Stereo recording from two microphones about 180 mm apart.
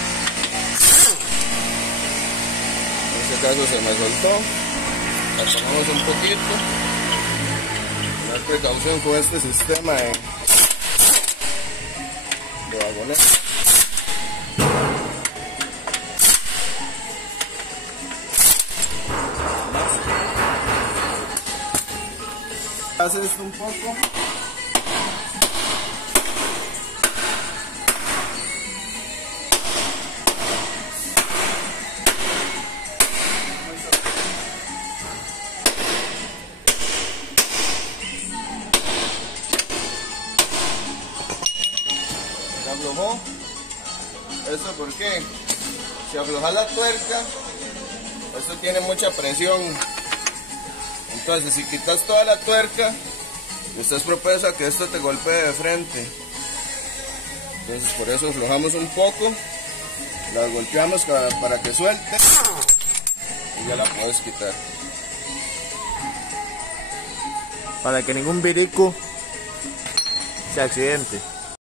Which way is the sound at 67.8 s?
15° left (ahead or behind).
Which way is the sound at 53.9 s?
55° left (ahead or behind).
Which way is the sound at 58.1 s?
60° left (ahead or behind).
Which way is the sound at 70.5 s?
10° left (ahead or behind).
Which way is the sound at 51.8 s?
55° left (ahead or behind).